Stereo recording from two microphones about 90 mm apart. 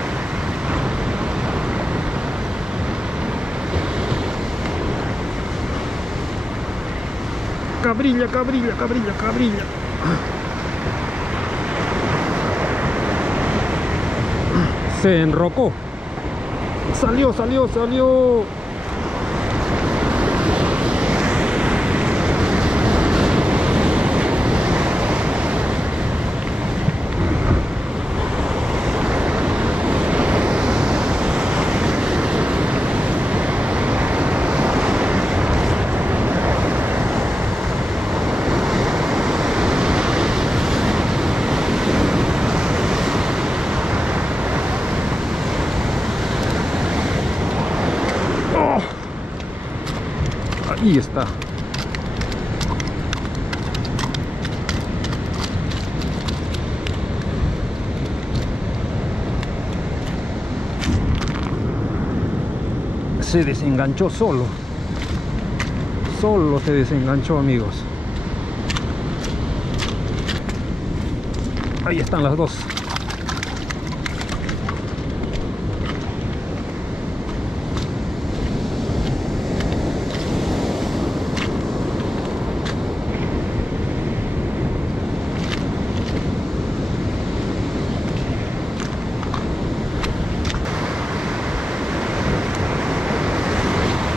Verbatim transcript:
Cabriglia, cabriglia, cabriglia, cabriglia. Se enrocó. Salió, salió, salió. Ahí está. Se desenganchó solo. Solo se desenganchó, amigos. Ahí están las dos.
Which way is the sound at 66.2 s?
15° right (ahead or behind).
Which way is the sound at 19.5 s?
15° right (ahead or behind).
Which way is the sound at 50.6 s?
10° right (ahead or behind).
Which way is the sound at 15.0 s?
15° right (ahead or behind).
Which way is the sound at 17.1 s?
10° right (ahead or behind).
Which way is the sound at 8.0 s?
10° right (ahead or behind).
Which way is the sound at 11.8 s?
15° right (ahead or behind).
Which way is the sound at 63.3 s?
20° right (ahead or behind).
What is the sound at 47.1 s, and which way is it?
Waves, 15° right (ahead or behind).